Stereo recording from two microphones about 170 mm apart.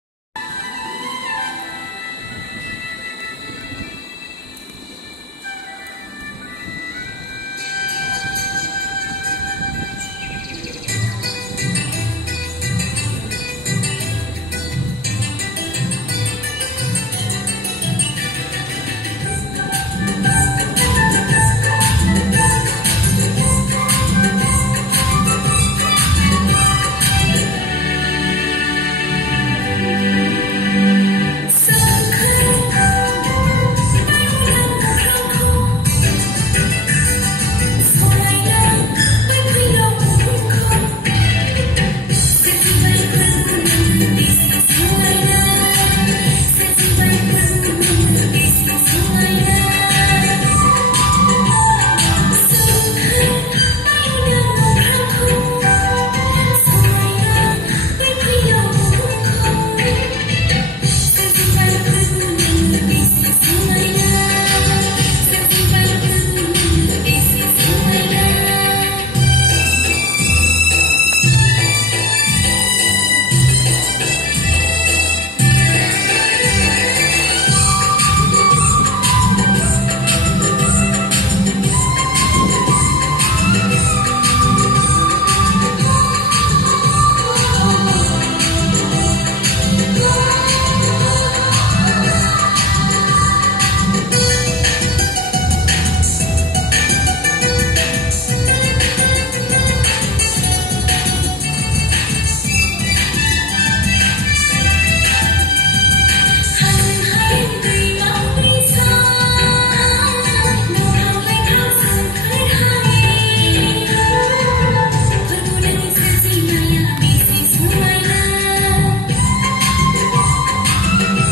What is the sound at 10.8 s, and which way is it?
Music, 65° right (ahead or behind).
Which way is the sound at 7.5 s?
65° right (ahead or behind).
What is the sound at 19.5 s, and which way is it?
Music, 70° right (ahead or behind).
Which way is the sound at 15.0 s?
65° right (ahead or behind).